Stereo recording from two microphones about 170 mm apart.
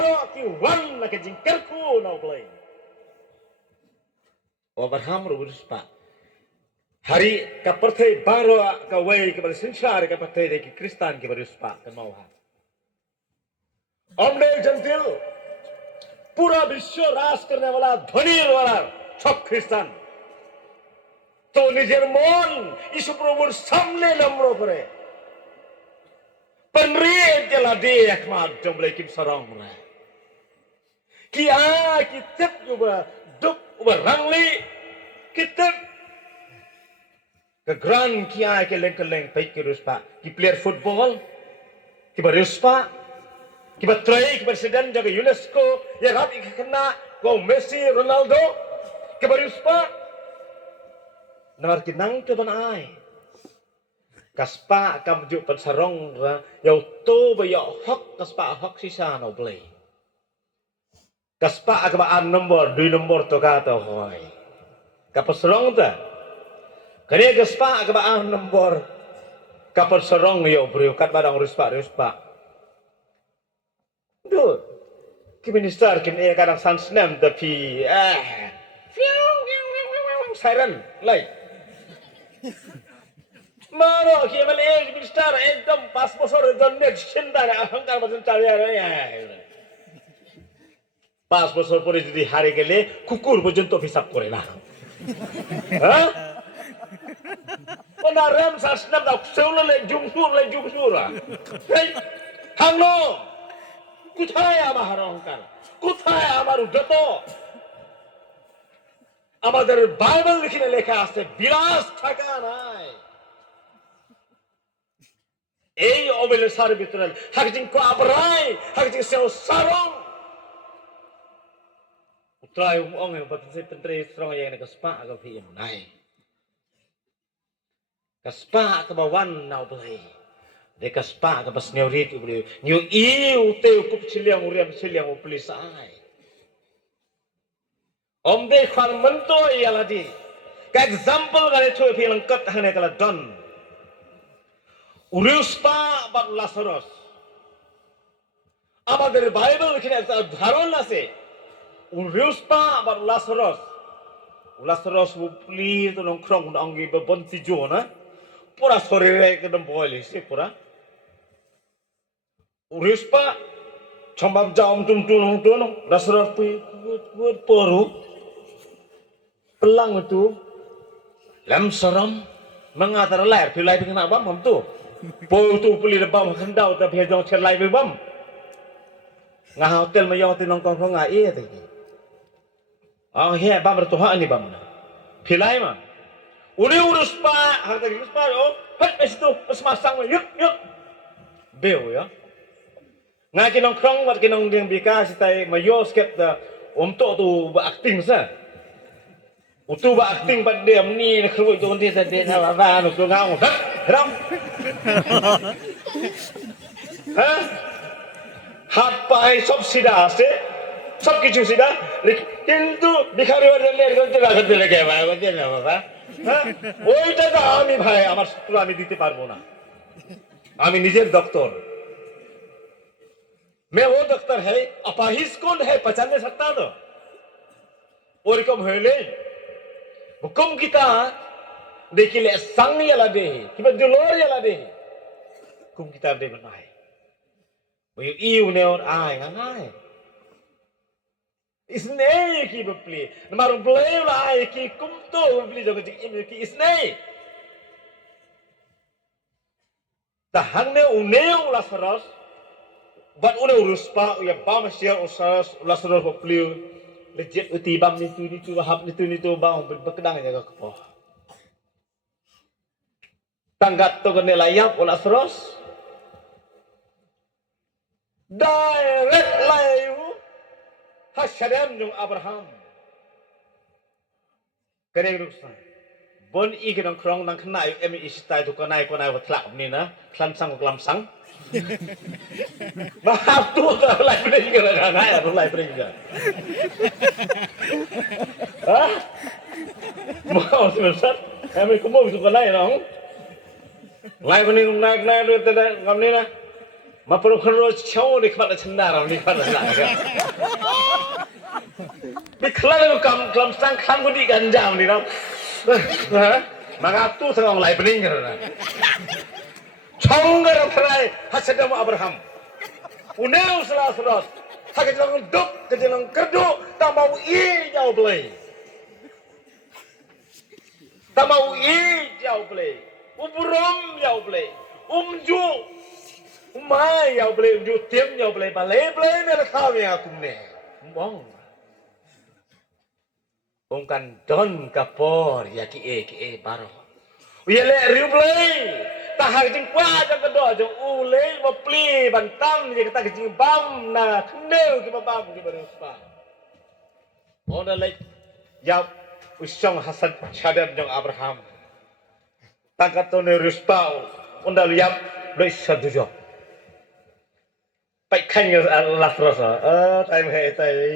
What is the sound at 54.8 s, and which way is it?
Speech, 30° left (ahead or behind).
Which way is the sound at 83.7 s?
35° left (ahead or behind).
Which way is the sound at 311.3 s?
15° left (ahead or behind).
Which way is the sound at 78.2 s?
35° left (ahead or behind).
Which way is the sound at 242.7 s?
50° left (ahead or behind).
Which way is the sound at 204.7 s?
20° right (ahead or behind).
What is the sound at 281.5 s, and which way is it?
Speech, 65° right (ahead or behind).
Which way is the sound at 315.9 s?
20° left (ahead or behind).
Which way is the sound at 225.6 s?
35° left (ahead or behind).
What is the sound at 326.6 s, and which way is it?
A man's voice, 15° left (ahead or behind).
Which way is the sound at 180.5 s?
35° left (ahead or behind).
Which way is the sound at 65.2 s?
40° left (ahead or behind).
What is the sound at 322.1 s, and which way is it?
A man's voice, 30° left (ahead or behind).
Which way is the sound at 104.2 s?
35° left (ahead or behind).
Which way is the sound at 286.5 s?
65° right (ahead or behind).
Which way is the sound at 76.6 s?
45° left (ahead or behind).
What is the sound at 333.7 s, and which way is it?
A man's voice, 20° left (ahead or behind).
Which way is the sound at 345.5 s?
10° left (ahead or behind).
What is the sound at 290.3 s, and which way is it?
Speech, 30° left (ahead or behind).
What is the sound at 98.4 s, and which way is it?
A man's voice, 25° left (ahead or behind).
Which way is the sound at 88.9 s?
50° left (ahead or behind).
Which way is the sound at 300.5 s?
20° right (ahead or behind).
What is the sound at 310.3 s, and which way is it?
A man's voice, 30° left (ahead or behind).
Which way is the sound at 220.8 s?
30° left (ahead or behind).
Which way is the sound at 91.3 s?
30° left (ahead or behind).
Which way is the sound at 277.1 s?
30° left (ahead or behind).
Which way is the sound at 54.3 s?
45° left (ahead or behind).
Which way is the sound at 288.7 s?
30° left (ahead or behind).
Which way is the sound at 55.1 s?
40° left (ahead or behind).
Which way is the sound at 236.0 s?
35° left (ahead or behind).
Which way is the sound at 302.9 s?
30° left (ahead or behind).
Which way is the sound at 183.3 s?
35° left (ahead or behind).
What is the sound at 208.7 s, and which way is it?
A man's voice, 35° left (ahead or behind).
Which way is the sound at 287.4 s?
70° right (ahead or behind).